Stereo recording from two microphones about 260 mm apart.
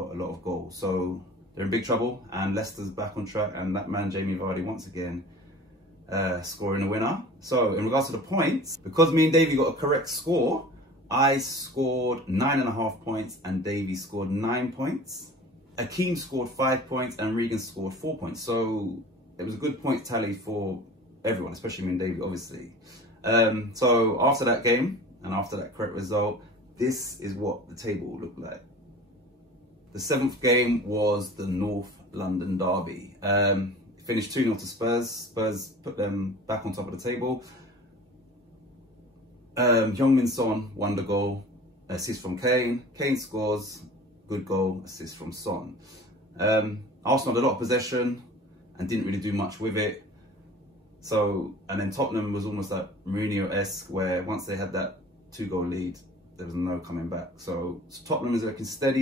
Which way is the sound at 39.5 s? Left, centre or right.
Centre.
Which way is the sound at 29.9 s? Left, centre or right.
Centre.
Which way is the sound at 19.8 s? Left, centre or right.
Centre.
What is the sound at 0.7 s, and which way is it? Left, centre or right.
Speech, centre.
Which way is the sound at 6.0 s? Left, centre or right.
Centre.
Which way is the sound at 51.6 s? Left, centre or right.
Centre.